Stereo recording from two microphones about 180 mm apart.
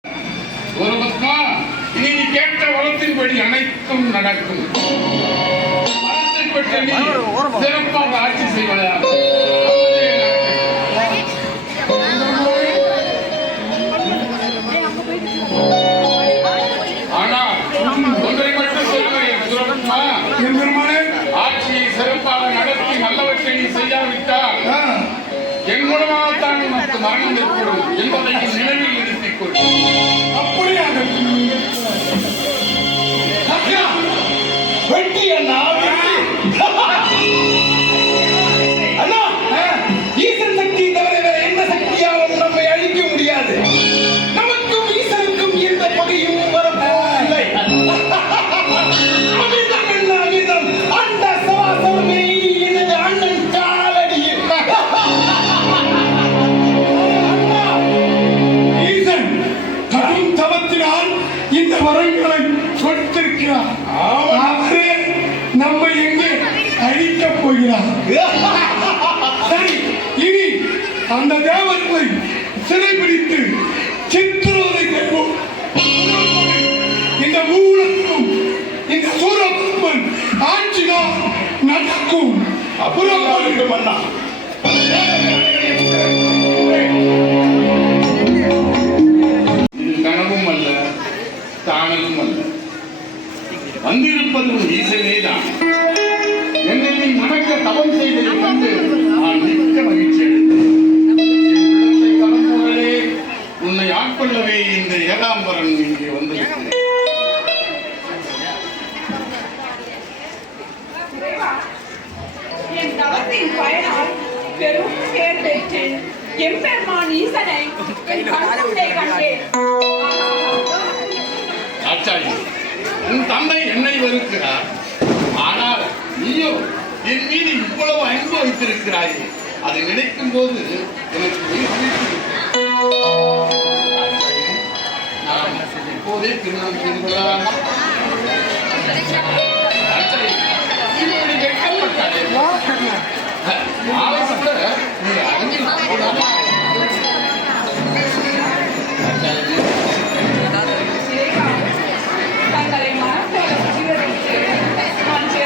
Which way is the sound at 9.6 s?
30° left (ahead or behind).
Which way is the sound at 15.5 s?
30° left (ahead or behind).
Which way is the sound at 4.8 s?
30° left (ahead or behind).